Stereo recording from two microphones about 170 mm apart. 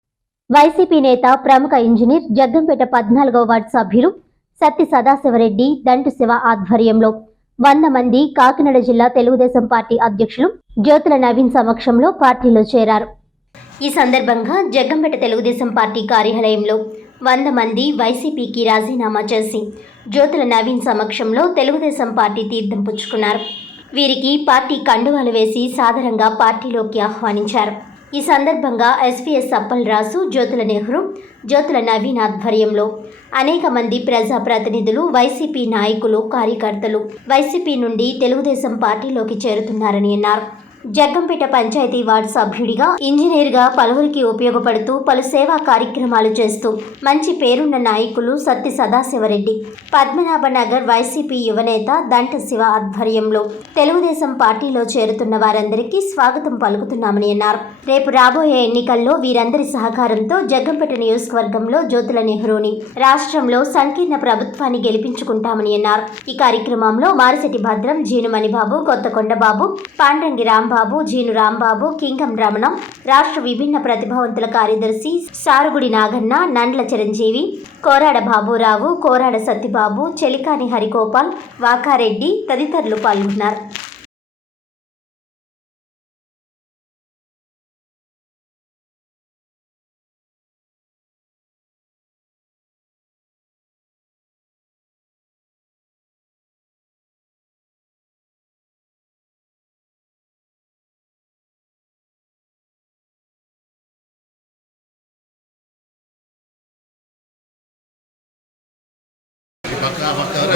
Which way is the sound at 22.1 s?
10° left (ahead or behind).